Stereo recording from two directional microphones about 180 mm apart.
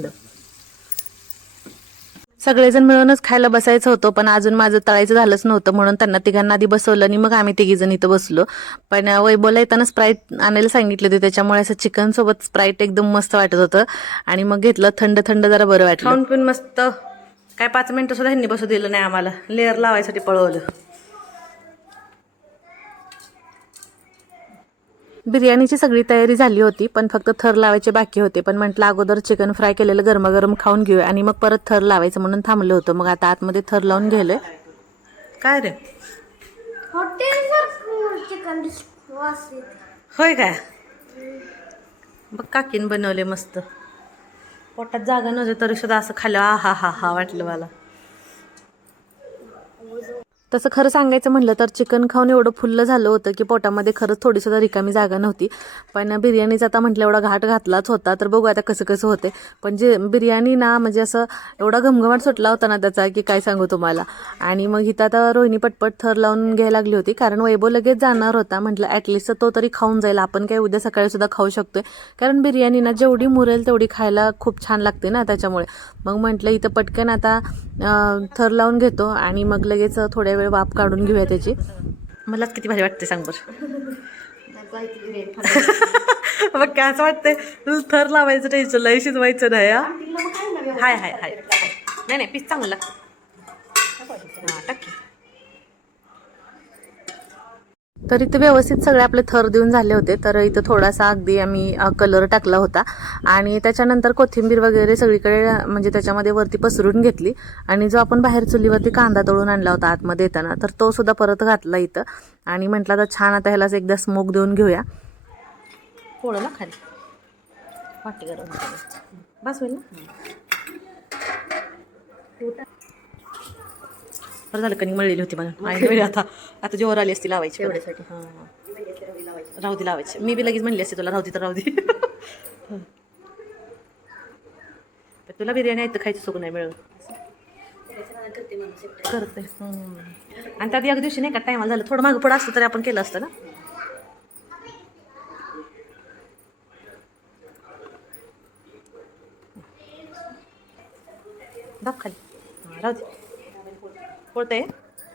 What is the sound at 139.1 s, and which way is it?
A woman's voice, 10° right (ahead or behind).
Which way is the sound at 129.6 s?
25° right (ahead or behind).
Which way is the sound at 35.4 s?
20° right (ahead or behind).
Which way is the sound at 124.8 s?
25° right (ahead or behind).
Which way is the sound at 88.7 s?
15° right (ahead or behind).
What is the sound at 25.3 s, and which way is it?
Speech, 25° right (ahead or behind).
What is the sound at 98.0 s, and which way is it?
A woman's voice, 20° right (ahead or behind).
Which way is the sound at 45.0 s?
25° right (ahead or behind).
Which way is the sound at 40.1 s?
15° right (ahead or behind).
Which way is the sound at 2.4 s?
25° right (ahead or behind).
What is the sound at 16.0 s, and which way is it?
Speech, centre (ahead or behind).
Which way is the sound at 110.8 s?
15° right (ahead or behind).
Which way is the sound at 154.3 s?
5° left (ahead or behind).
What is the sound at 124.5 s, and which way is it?
Speech, 10° right (ahead or behind).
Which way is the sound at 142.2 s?
20° right (ahead or behind).